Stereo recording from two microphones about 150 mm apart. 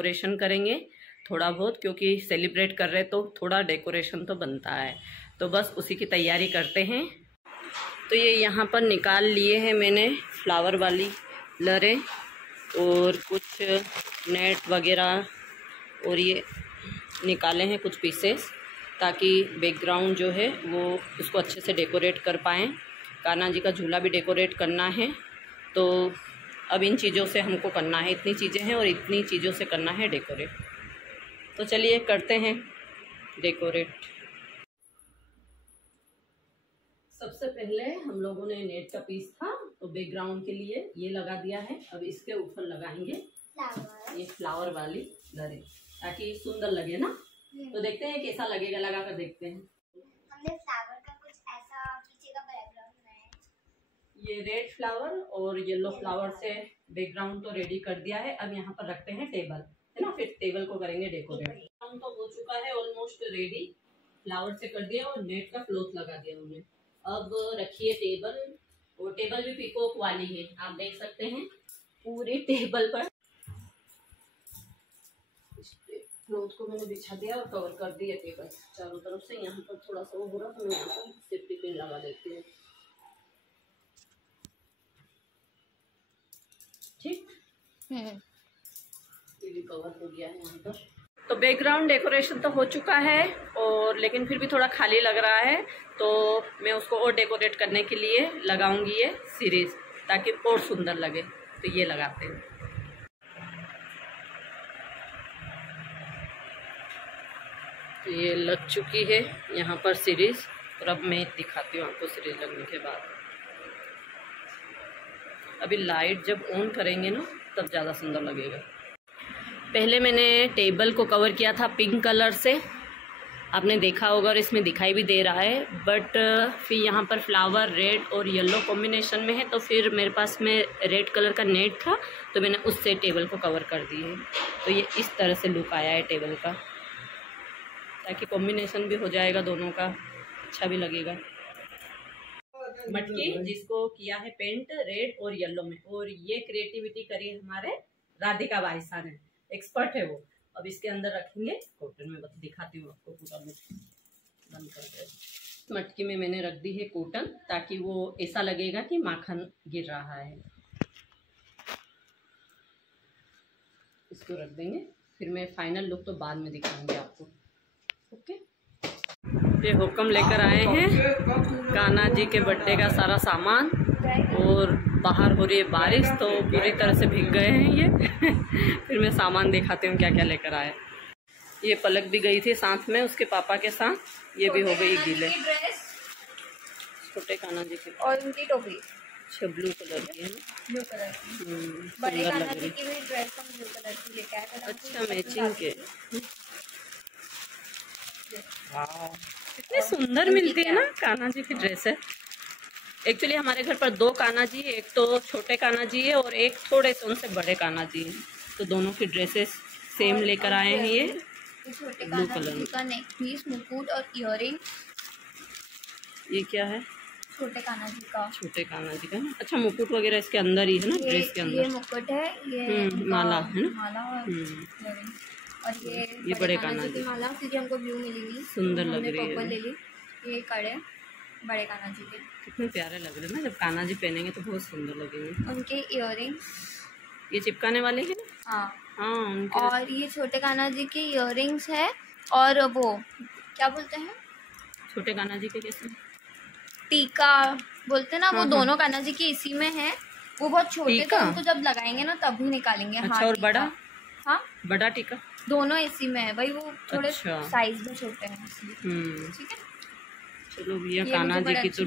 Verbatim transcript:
Decoration करेंगे थोड़ा बहुत, क्योंकि सेलिब्रेट कर रहे तो थोड़ा डेकोरेशन तो बनता है, तो बस उसी की तैयारी करते हैं। तो ये यहाँ पर निकाल लिए हैं मैंने फ्लावर वाली लरें और कुछ नेट वगैरह, और ये निकाले हैं कुछ पीसेस ताकि बैकग्राउंड जो है वो उसको अच्छे से डेकोरेट कर पाएँ। कान्हा जी का झूला भी डेकोरेट करना है, तो अब इन चीज़ों से हमको करना है, इतनी चीज़ें हैं और इतनी चीज़ों से करना है डेकोरेट। तो चलिए करते हैं डेकोरेट। सबसे पहले हम लोगों ने नेट का पीस था तो बैकग्राउंड के लिए ये लगा दिया है। अब इसके ऊपर लगाएंगे फ्लावर, ये फ्लावर वाली लरे ताकि सुंदर लगे ना। तो देखते हैं कैसा लगेगा, लगा कर देखते हैं। हमने फ्लावर का कुछ ऐसा पीछे का बैकग्राउंड बनाया है। ये रेड फ्लावर और येलो फ्लावर से बैकग्राउंड तो रेडी कर दिया है। अब यहाँ पर रखते हैं टेबल, है ना, फिर टेबल को करेंगे डेकोरेट। बैकग्राउंड तो हो चुका है ऑलमोस्ट रेडी, फ्लावर से कर दिया और नेट का क्लॉथ लगा दिया उन्हें। अब रखिए टेबल, और टेबल भी पीकॉक वाली है, आप देख सकते हैं पूरी टेबल पर क्लॉथ को मैंने बिछा दिया और कवर कर दिया टेबल चारों तरफ से। यहाँ पर थोड़ा सा वो हो रहा तो मैं यहाँ पर सेफ्टी पिन लगा देती हूँ। ठीक है, ये भी कवर हो गया है यहाँ पर। तो बैकग्राउंड डेकोरेशन तो हो चुका है, और लेकिन फिर भी थोड़ा खाली लग रहा है, तो मैं उसको और डेकोरेट करने के लिए लगाऊंगी ये सीरीज ताकि और सुंदर लगे। तो ये लगाते हैं। तो ये लग चुकी है यहाँ पर सीरीज, और अब मैं दिखाती हूँ आपको सीरीज लगने के बाद। अभी लाइट जब ऑन करेंगे ना तब ज़्यादा सुंदर लगेगा। पहले मैंने टेबल को कवर किया था पिंक कलर से, आपने देखा होगा और इसमें दिखाई भी दे रहा है, बट फिर यहाँ पर फ्लावर रेड और येलो कॉम्बिनेशन में है, तो फिर मेरे पास में रेड कलर का नेट था तो मैंने उससे टेबल को कवर कर दी है। तो ये इस तरह से लुक आया है टेबल का, ताकि कॉम्बिनेशन भी हो जाएगा दोनों का, अच्छा भी लगेगा। मटकी जिसको किया है पेंट रेड और येलो में, और ये क्रिएटिविटी करी हमारे राधिका भाई साहब ने, एक्सपर्ट है वो। अब इसके अंदर रखेंगे कॉटन में, बस दिखाती हूँ आपको पूरा लुक। बंद कर दे। मटकी में मैंने रख दी है कॉटन ताकि वो ऐसा लगेगा कि माखन गिर रहा है। इसको रख देंगे, फिर मैं फाइनल लुक तो बाद में दिखाऊंगी आपको। ओके, ये हुक्म लेकर आए हैं कान्हा जी के बर्थडे का सारा सामान, और बाहर हो रही है बारिश तो पूरी तरह से भीग गए हैं ये। फिर मैं सामान दिखाती हूँ क्या क्या लेकर आए। ये पलक भी गई थी साथ में उसके पापा के साथ, ये भी हो गई गीले। छोटे कान्हा जी की और उनकी टोपी अच्छा ब्लू कलर की है ना, ब्लू कलर की। बड़े कान्हा जी की भी ड्रेस हम ब्लू कलर की लेके आए थे। अच्छा मैचिंग के, कितनी सुंदर मिलती है ना कान्हा जी की ड्रेस है। एक्चुअली हमारे घर पर दो कान्हा जी है, एक तो छोटे कान्हा जी है और एक थोड़े से उनसे बड़े कान्हा जी हैं, तो दोनों की ड्रेसेस सेम लेकर आए हैं। ये ब्लू कलर का नेक पीस, मुकुट और इयररिंग। ये क्या है? छोटे कान्हा जी का। छोटे कान्हा जी का ना, अच्छा मुकुट वगैरह इसके अंदर ही है ना, ड्रेस के अंदर। ये मुकुट है, ये माला है ना, माला और ये ये बड़े कान्हा जी की माला, क्योंकि हमको ब्लू मिलेगी, सुंदर लग रही है। ले ली ये कड़े बड़े कान्हा जी के, कितने प्यारे लग रहे हैं ना, जब कान्हा जी पहनेंगे तो बहुत सुंदर लगेंगे। उनके इयररिंग्स ये चिपकाने वाले हैं ना, हाँ हाँ। और ये छोटे कान्हा जी के इयररिंग्स है, और वो क्या बोलते हैं छोटे कान्हा जी के, कैसे टीका बोलते हैं ना, वो दोनों कान्हा जी की इसी में है। वो बहुत छोटे थे, उनको जब लगाएंगे ना तभी निकालेंगे। अच्छा, और बड़ा? हाँ बड़ा टीका दोनों इसी में है भाई, वो थोड़े साइज में छोटे हैं इसलिए। ठीक है, चलो भैया कान्हा जी की तो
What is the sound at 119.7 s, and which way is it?
Speech, 10° left (ahead or behind).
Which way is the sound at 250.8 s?
Centre (ahead or behind).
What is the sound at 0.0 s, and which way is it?
Speech, 10° right (ahead or behind).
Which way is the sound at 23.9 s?
5° right (ahead or behind).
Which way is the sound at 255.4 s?
10° left (ahead or behind).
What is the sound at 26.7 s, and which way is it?
Speech, centre (ahead or behind).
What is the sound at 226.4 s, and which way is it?
Speech, centre (ahead or behind).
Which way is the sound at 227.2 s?
20° left (ahead or behind).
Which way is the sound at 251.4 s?
10° left (ahead or behind).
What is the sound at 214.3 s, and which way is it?
Speech, 5° right (ahead or behind).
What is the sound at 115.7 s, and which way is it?
Speech, 5° left (ahead or behind).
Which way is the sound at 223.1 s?
5° right (ahead or behind).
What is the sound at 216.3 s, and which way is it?
Speech, 5° left (ahead or behind).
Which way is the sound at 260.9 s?
Centre (ahead or behind).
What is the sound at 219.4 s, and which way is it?
Speech, 5° left (ahead or behind).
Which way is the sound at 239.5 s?
15° left (ahead or behind).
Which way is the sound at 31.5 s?
Centre (ahead or behind).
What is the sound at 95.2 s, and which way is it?
Speech, 15° right (ahead or behind).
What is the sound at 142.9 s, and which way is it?
Speech, 5° right (ahead or behind).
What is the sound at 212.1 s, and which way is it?
Speech, 10° left (ahead or behind).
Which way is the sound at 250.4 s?
10° left (ahead or behind).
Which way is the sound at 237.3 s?
Centre (ahead or behind).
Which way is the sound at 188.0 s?
15° right (ahead or behind).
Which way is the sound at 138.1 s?
10° left (ahead or behind).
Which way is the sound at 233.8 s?
Centre (ahead or behind).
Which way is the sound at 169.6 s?
Centre (ahead or behind).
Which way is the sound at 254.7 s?
5° right (ahead or behind).